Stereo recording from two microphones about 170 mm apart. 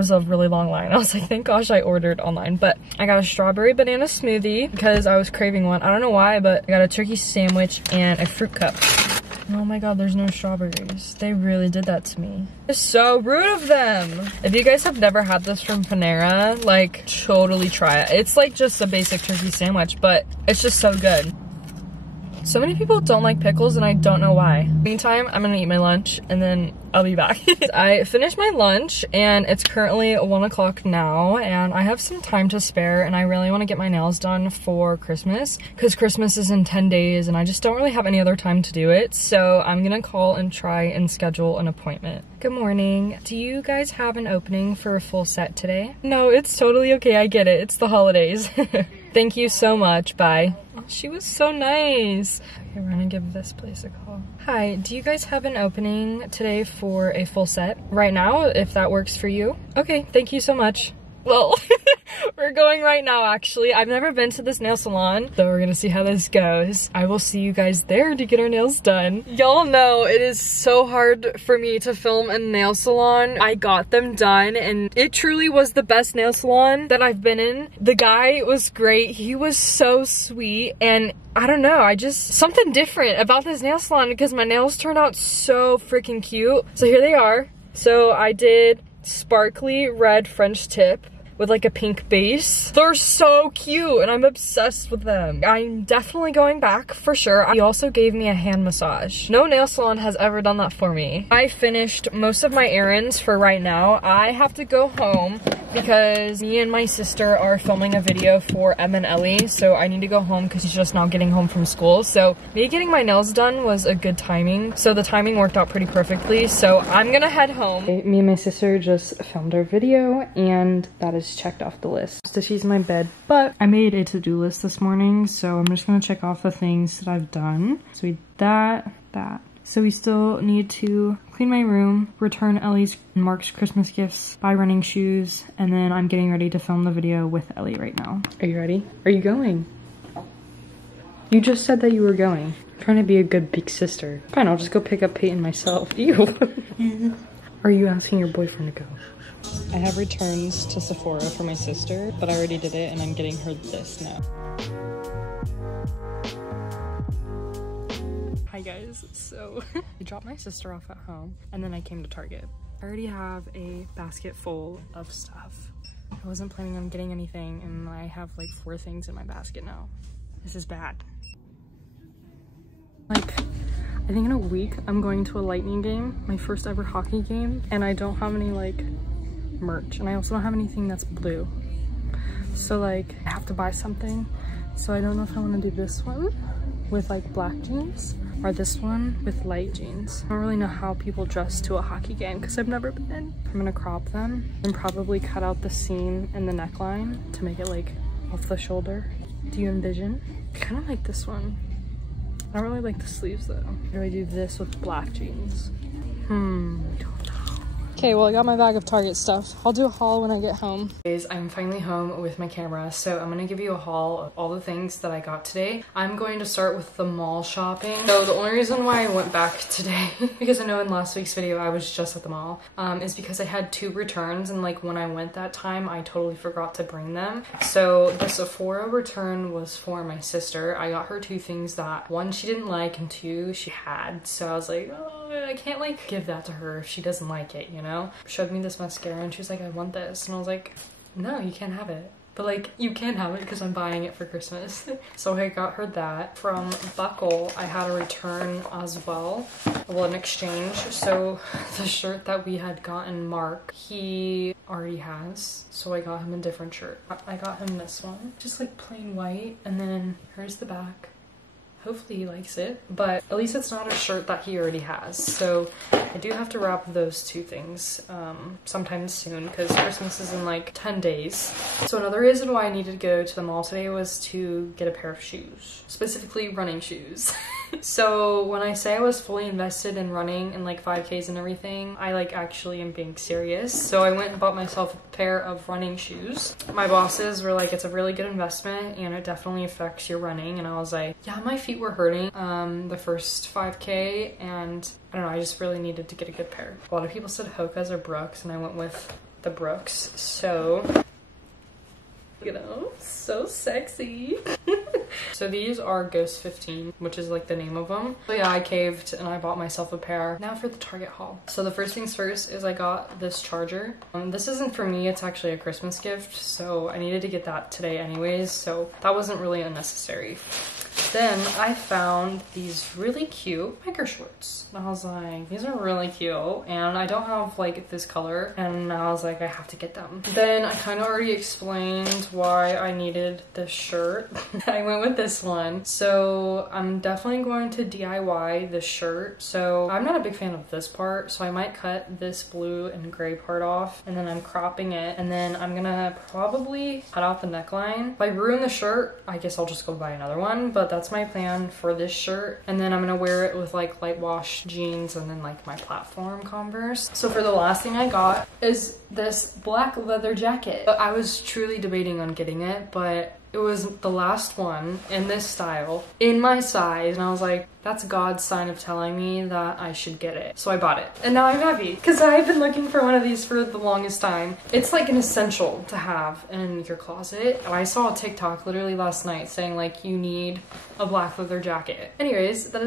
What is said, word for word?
was a really long line. I was like, thank gosh I ordered online. But I got a strawberry banana smoothie because I was craving one. I don't know why, but I got a turkey sandwich and a fruit cup. Oh my god, there's no strawberries. They really did that to me. It's so rude of them. If you guys have never had this from Panera, like, totally try it. It's like just a basic turkey sandwich, but it's just so good. So many people don't like pickles and I don't know why. Meantime, I'm gonna eat my lunch and then I'll be back. I finished my lunch and it's currently one o'clock now and I have some time to spare and I really want to get my nails done for Christmas because Christmas is in ten days and I just don't really have any other time to do it. So I'm gonna call and try and schedule an appointment. Good morning. Do you guys have an opening for a full set today? No, it's totally okay. I get it. It's the holidays. Thank you so much. Bye. Oh, she was so nice. Okay, we're gonna give this place a call. Hi, do you guys have an opening today for a full set? Right now, if that works for you? Okay, thank you so much. Well, we're going right now, actually. I've never been to this nail salon, so we're gonna see how this goes. I will see you guys there to get our nails done. Y'all know it is so hard for me to film a nail salon. I got them done, and it truly was the best nail salon that I've been in. The guy was great. He was so sweet, and I don't know, I just, something different about this nail salon because my nails turned out so freaking cute. So here they are. So I did sparkly red French tip with like a pink base. They're so cute and I'm obsessed with them. I'm definitely going back for sure. He also gave me a hand massage. No nail salon has ever done that for me. I finished most of my errands for right now. I have to go home because me and my sister are filming a video for Em and Ellie, so I need to go home because she's just now getting home from school. So me getting my nails done was a good timing. So the timing worked out pretty perfectly. So I'm gonna head home. Me and my sister just filmed our video and that is checked off the list. So she's in my bed, but I made a to-do list this morning, so I'm just gonna check off the things that I've done. So we did that, that. So we still need to clean my room, return Ellie's and Mark's Christmas gifts, buy running shoes, and then I'm getting ready to film the video with Ellie right now. Are you ready? Are you going? You just said that you were going. I'm trying to be a good big sister. Fine, I'll just go pick up Peyton myself. Ew. Are you asking your boyfriend to go? I have returns to Sephora for my sister, but I already did it and I'm getting her this now. Hi guys, so I dropped my sister off at home and then I came to Target. I already have a basket full of stuff. I wasn't planning on getting anything and I have like four things in my basket now. This is bad. Like, I think in a week I'm going to a Lightning game, my first ever hockey game, and I don't have any like merch and I also don't have anything that's blue. So like I have to buy something. So I don't know if I want to do this one with like black jeans or this one with light jeans. I don't really know how people dress to a hockey game because I've never been. I'm gonna crop them and probably cut out the seam and the neckline to make it like off the shoulder. Do you envision? Kind of like this one. I don't really like the sleeves though. Do I do this with black jeans? Hmm, I don't know. Okay, well I got my bag of Target stuff. I'll do a haul when I get home. Guys, I'm finally home with my camera, so I'm gonna give you a haul of all the things that I got today. I'm going to start with the mall shopping. So the only reason why I went back today, because I know in last week's video I was just at the mall, um, is because I had two returns, and like when I went that time, I totally forgot to bring them. So the Sephora return was for my sister. I got her two things that one she didn't like and two she had. So I was like, oh, I can't like give that to her if she doesn't like it, you know? Showed me this mascara and she was like, I want this. And I was like, no, you can't have it. But like, you can have it because I'm buying it for Christmas. So I got her that. From Buckle, I had a return as well. Well, an exchange. So the shirt that we had gotten Mark, he already has. So I got him a different shirt. I got him this one. Just like plain white. And then here's the back. Hopefully he likes it, but at least it's not a shirt that he already has. So I do have to wrap those two things um, sometime soon because Christmas is in like ten days. So another reason why I needed to go to the mall today was to get a pair of shoes, specifically running shoes. So when I say I was fully invested in running and like five Ks and everything, I like actually am being serious. So I went and bought myself a pair of running shoes. My bosses were like, it's a really good investment and it definitely affects your running. And I was like, yeah, my feet were hurting um, the first five K and I don't know, I just really needed to get a good pair. A lot of people said Hoka's or Brooks and I went with the Brooks. So, you know, so sexy. So these are Ghost fifteen, which is like the name of them. So yeah, I caved and I bought myself a pair. Now for the Target haul. So the first things first is I got this charger. Um, this isn't for me, it's actually a Christmas gift. So I needed to get that today anyways. So that wasn't really unnecessary. Then I found these really cute biker shorts. And I was like, these are really cute. And I don't have like this color. And I was like, I have to get them. Then I kind of already explained why I needed this shirt. I went with this one. So I'm definitely going to D I Y this shirt. So I'm not a big fan of this part. So I might cut this blue and gray part off. And then I'm cropping it. And then I'm gonna probably cut out the neckline. If I ruin the shirt, I guess I'll just go buy another one. But that's my plan for this shirt. And then I'm gonna wear it with like light wash jeans and then like my platform Converse. So for the last thing I got is this black leather jacket. I was truly debating on getting it, but it was the last one in this style in my size and I was like, that's God's sign of telling me that I should get it. So I bought it and now I'm happy because I've been looking for one of these for the longest time. It's like an essential to have in your closet. I saw a TikTok literally last night saying like you need a black leather jacket. Anyways, that is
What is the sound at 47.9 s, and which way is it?
A woman's voice, 50° right (ahead or behind).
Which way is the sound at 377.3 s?
10° left (ahead or behind).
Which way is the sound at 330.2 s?
10° right (ahead or behind).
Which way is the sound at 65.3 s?
50° right (ahead or behind).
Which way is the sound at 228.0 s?
10° right (ahead or behind).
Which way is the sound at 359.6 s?
10° left (ahead or behind).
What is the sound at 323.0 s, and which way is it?
Speech, 10° left (ahead or behind).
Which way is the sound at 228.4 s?
10° left (ahead or behind).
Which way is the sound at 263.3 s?
10° left (ahead or behind).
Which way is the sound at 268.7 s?
10° left (ahead or behind).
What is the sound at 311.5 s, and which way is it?
Speech, 10° left (ahead or behind).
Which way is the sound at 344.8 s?
5° left (ahead or behind).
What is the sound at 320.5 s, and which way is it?
Speech, 10° right (ahead or behind).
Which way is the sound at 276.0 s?
5° left (ahead or behind).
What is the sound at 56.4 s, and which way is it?
Speech, 10° right (ahead or behind).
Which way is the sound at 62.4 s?
50° right (ahead or behind).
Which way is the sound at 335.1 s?
10° left (ahead or behind).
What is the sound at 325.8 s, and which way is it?
Speech, 10° left (ahead or behind).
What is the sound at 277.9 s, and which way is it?
Speech, 10° left (ahead or behind).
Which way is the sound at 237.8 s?
10° left (ahead or behind).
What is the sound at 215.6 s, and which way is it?
A woman's voice, 10° left (ahead or behind).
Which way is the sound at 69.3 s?
10° right (ahead or behind).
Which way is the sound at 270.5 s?
10° left (ahead or behind).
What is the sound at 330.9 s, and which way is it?
Speech, 10° left (ahead or behind).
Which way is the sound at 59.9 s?
10° right (ahead or behind).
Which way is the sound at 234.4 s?
10° left (ahead or behind).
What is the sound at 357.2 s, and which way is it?
Speech, 10° left (ahead or behind).